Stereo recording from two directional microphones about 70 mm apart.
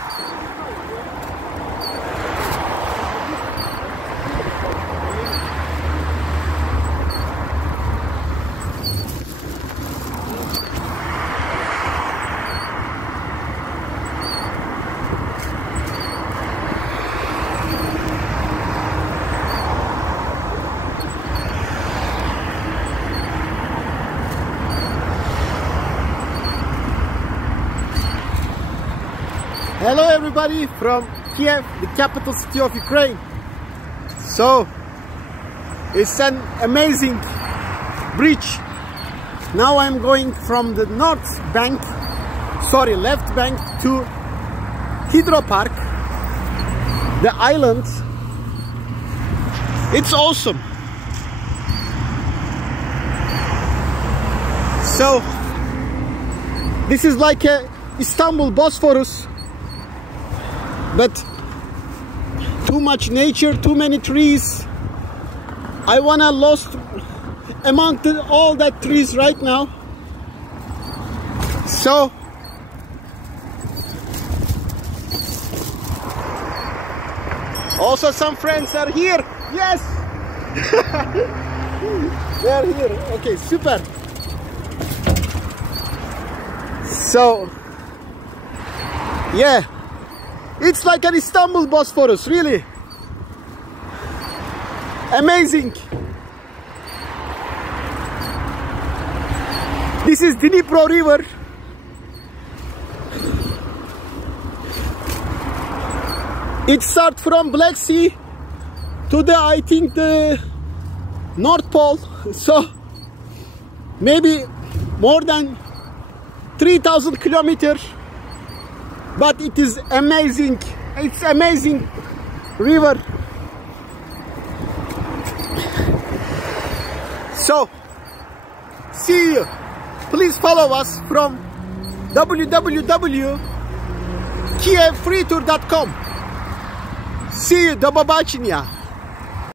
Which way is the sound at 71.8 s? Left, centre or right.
Left.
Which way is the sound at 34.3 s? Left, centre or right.
Left.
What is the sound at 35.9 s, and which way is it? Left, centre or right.
Speech, left.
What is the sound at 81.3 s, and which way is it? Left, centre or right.
Vehicle, centre.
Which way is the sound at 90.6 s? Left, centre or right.
Left.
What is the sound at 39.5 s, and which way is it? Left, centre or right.
Speech, left.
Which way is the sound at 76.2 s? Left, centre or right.
Centre.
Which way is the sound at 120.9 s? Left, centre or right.
Right.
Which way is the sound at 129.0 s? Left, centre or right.
Centre.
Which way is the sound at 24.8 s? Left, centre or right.
Centre.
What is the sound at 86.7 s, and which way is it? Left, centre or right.
Vehicle, left.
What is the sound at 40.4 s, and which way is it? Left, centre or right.
Speech, left.